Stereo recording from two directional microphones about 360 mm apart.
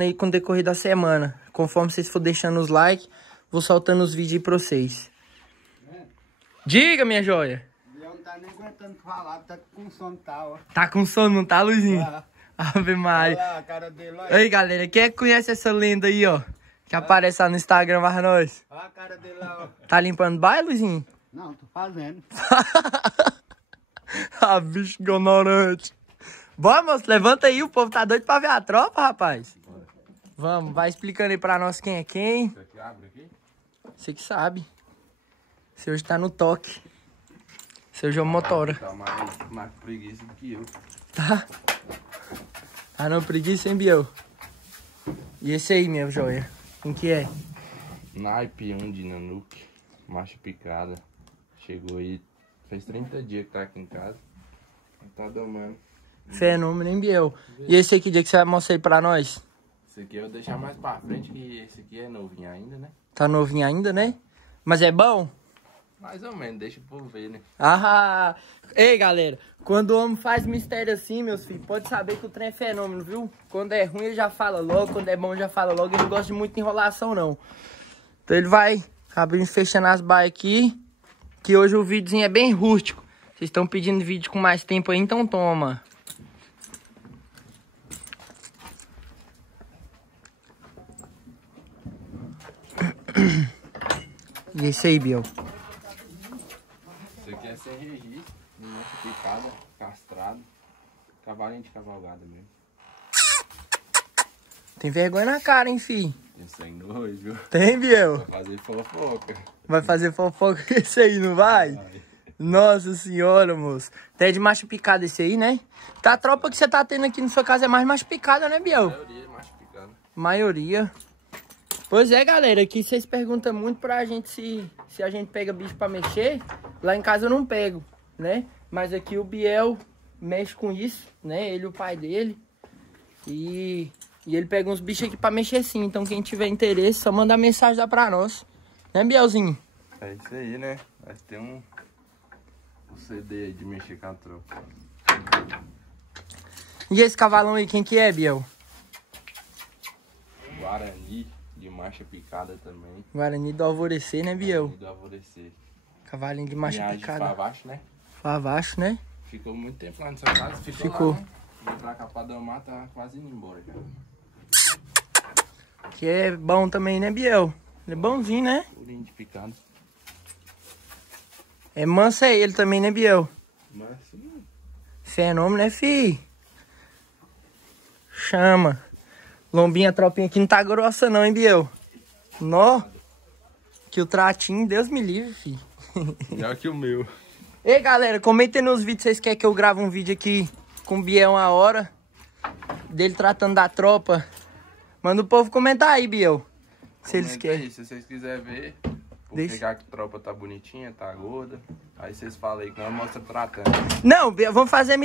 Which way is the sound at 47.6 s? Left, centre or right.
Right.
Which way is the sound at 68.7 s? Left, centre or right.
Right.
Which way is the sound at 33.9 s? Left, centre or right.
Centre.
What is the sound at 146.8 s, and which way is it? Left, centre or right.
Speech, centre.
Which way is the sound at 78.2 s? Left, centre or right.
Centre.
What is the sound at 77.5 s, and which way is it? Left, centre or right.
Speech, right.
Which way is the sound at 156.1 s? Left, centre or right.
Centre.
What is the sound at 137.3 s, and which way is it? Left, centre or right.
Speech, right.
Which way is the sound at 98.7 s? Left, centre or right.
Right.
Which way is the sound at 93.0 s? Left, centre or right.
Centre.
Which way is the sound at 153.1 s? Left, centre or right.
Centre.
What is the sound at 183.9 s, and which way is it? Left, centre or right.
Speech, centre.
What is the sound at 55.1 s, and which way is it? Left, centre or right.
Speech, right.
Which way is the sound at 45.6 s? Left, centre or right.
Centre.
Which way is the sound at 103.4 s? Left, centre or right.
Centre.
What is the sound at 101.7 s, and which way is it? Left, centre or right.
Speech, right.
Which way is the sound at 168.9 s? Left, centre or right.
Centre.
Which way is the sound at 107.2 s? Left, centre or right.
Centre.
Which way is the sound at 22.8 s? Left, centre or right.
Centre.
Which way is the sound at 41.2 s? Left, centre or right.
Centre.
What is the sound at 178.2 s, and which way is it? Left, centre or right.
Speech, centre.